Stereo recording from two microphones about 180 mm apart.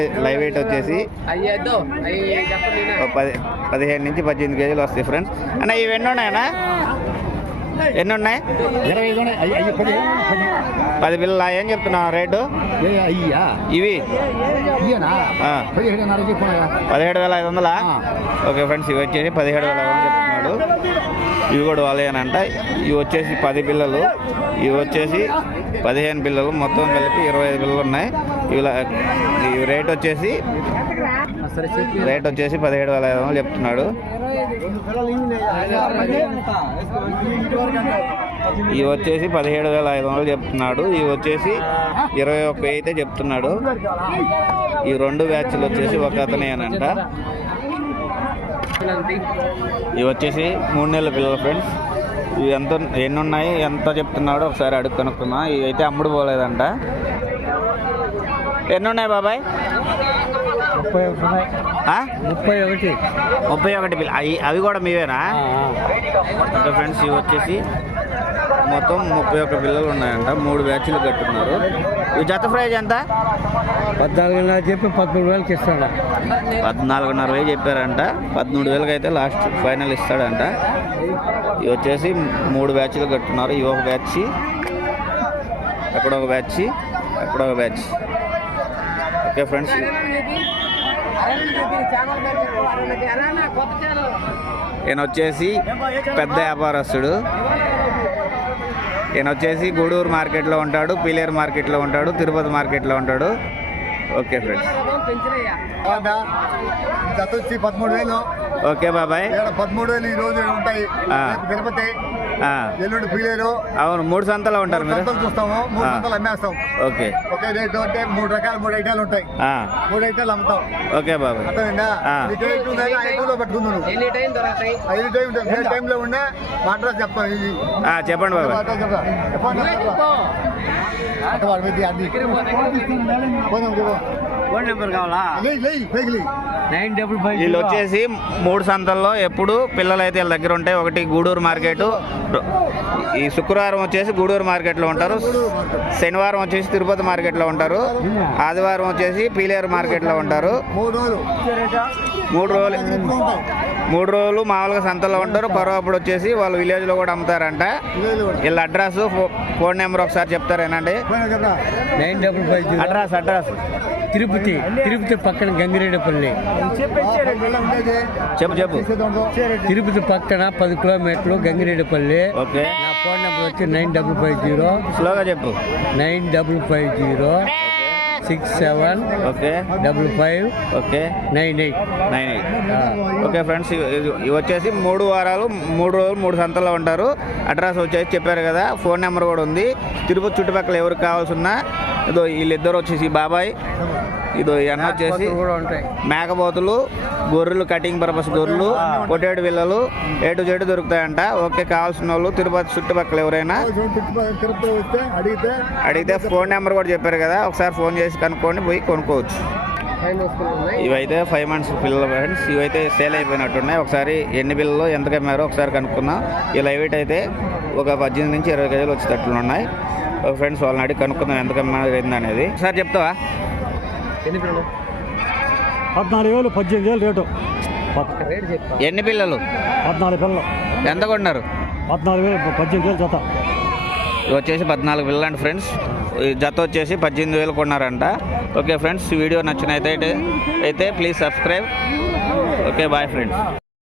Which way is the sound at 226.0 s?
35° left (ahead or behind).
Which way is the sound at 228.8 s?
5° left (ahead or behind).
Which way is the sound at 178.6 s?
65° left (ahead or behind).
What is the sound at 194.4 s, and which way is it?
Speech, 5° left (ahead or behind).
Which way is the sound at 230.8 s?
Centre (ahead or behind).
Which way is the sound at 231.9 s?
35° left (ahead or behind).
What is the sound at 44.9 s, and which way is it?
Speech, centre (ahead or behind).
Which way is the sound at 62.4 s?
60° left (ahead or behind).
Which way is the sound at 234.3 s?
Centre (ahead or behind).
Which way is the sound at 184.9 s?
Centre (ahead or behind).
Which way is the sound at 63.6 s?
10° right (ahead or behind).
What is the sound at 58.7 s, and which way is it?
Speech, centre (ahead or behind).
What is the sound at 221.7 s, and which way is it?
A man's voice, 5° right (ahead or behind).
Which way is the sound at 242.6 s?
Centre (ahead or behind).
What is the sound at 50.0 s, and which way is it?
Speech, 5° right (ahead or behind).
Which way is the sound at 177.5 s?
25° left (ahead or behind).